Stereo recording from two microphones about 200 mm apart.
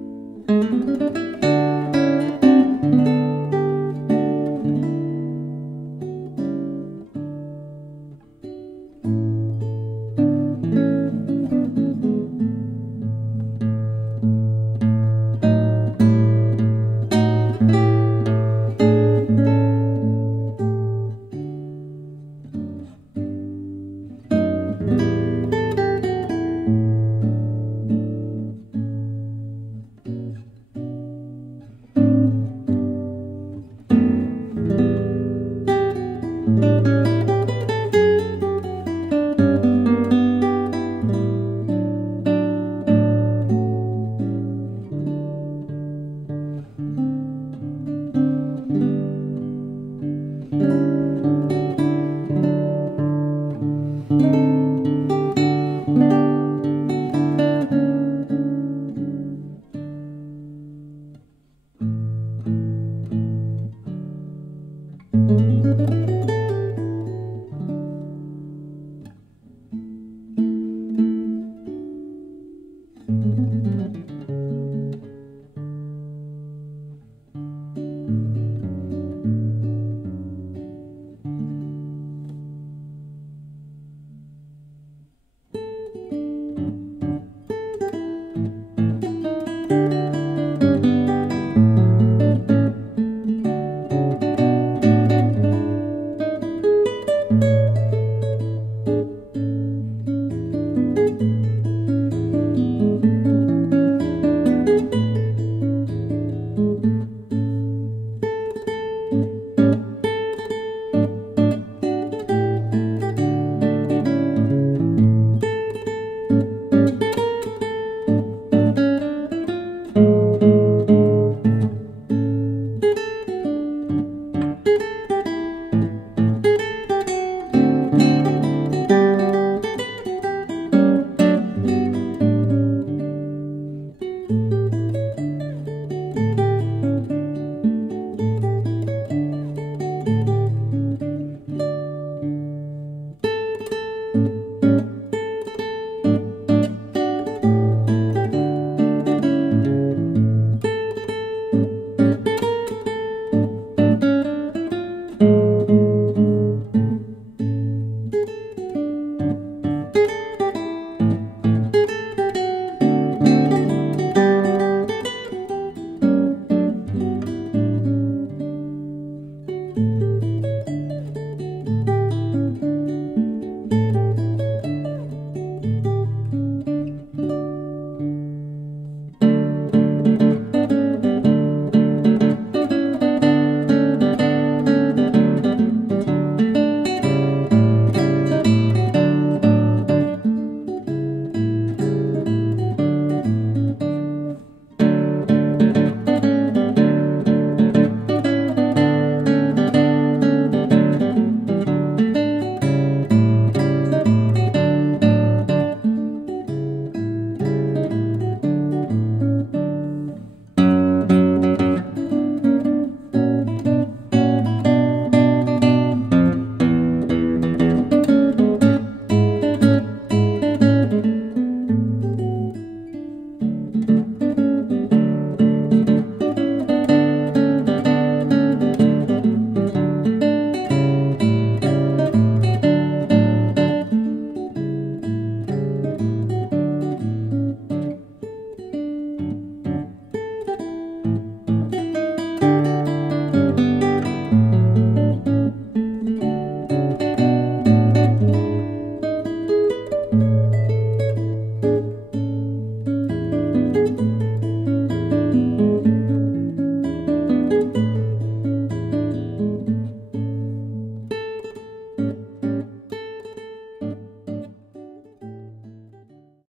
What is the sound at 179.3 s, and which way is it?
Music, 25° right (ahead or behind).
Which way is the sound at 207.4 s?
25° right (ahead or behind).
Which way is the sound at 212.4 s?
25° right (ahead or behind).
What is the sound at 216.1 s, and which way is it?
Music, 25° right (ahead or behind).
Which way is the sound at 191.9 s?
25° right (ahead or behind).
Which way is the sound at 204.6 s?
Centre (ahead or behind).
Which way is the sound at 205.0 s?
25° right (ahead or behind).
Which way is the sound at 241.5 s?
25° right (ahead or behind).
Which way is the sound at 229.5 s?
Centre (ahead or behind).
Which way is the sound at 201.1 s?
25° right (ahead or behind).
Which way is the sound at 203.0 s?
25° right (ahead or behind).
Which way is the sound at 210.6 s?
20° right (ahead or behind).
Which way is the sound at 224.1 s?
25° right (ahead or behind).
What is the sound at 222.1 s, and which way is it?
Music, 25° right (ahead or behind).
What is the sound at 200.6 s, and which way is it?
Music, 25° right (ahead or behind).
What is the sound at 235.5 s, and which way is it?
Music, centre (ahead or behind).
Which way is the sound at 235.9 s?
25° right (ahead or behind).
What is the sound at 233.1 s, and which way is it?
Music, 25° right (ahead or behind).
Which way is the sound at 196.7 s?
25° right (ahead or behind).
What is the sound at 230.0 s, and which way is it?
Music, 25° right (ahead or behind).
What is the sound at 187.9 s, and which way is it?
Music, 25° right (ahead or behind).